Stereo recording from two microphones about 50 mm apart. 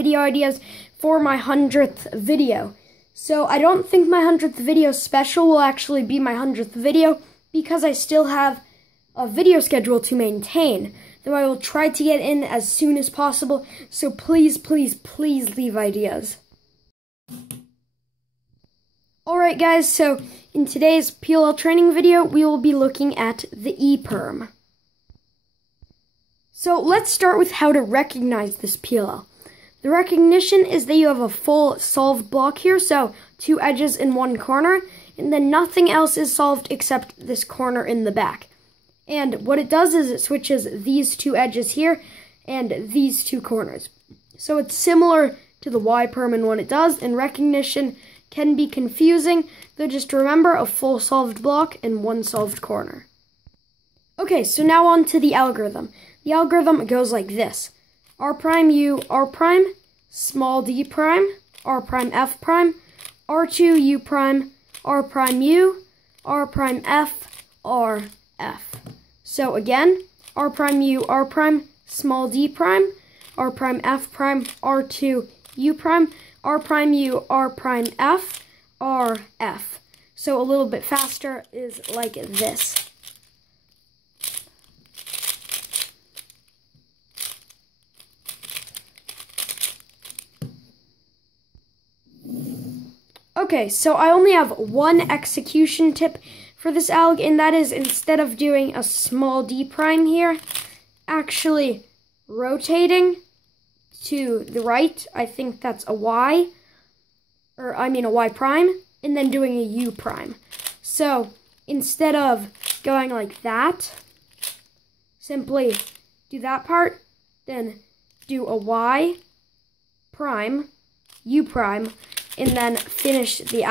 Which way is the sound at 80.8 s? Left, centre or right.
Centre.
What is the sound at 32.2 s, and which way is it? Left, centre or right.
A woman's voice, right.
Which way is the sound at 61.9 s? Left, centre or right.
Centre.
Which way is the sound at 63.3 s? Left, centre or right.
Centre.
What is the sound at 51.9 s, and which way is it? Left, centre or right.
A woman's voice, centre.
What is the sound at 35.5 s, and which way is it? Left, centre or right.
Speech, centre.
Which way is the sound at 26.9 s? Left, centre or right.
Centre.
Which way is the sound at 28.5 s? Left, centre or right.
Right.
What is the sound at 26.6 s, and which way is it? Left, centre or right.
A woman's voice, right.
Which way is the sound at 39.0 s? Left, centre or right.
Right.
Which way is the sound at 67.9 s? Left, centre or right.
Centre.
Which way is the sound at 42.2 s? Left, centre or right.
Centre.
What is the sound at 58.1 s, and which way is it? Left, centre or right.
A woman's voice, centre.